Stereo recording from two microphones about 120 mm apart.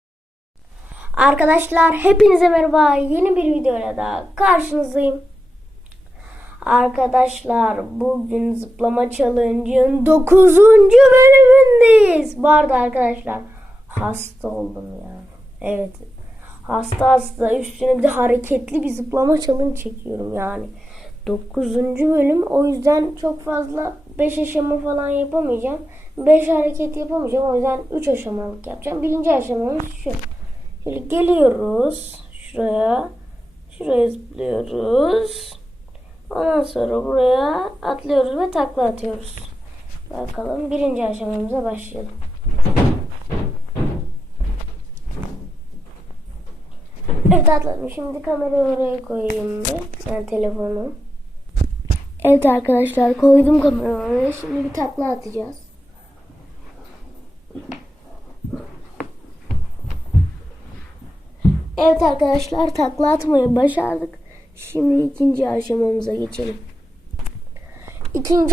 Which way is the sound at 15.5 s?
15° right (ahead or behind).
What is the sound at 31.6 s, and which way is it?
Speech, centre (ahead or behind).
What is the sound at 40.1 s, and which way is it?
A woman's voice, centre (ahead or behind).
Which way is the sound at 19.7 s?
20° right (ahead or behind).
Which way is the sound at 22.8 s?
30° right (ahead or behind).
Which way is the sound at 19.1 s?
30° right (ahead or behind).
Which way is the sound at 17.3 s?
10° right (ahead or behind).